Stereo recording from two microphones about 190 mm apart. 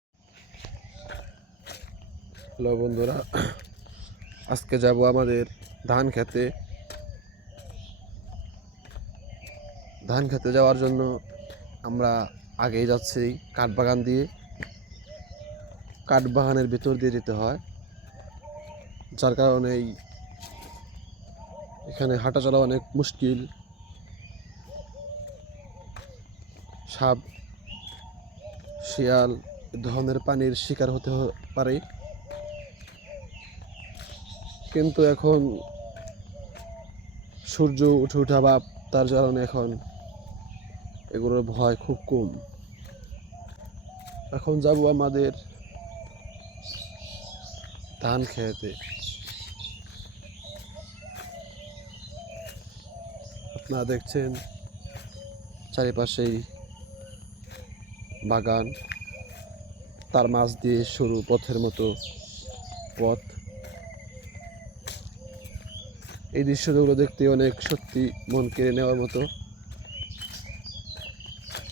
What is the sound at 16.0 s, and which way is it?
Speech, 65° right (ahead or behind).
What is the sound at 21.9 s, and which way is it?
Speech, 65° right (ahead or behind).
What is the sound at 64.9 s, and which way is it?
Bird, 65° left (ahead or behind).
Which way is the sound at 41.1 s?
70° right (ahead or behind).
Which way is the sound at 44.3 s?
65° right (ahead or behind).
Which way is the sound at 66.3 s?
65° right (ahead or behind).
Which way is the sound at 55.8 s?
60° right (ahead or behind).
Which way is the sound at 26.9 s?
65° right (ahead or behind).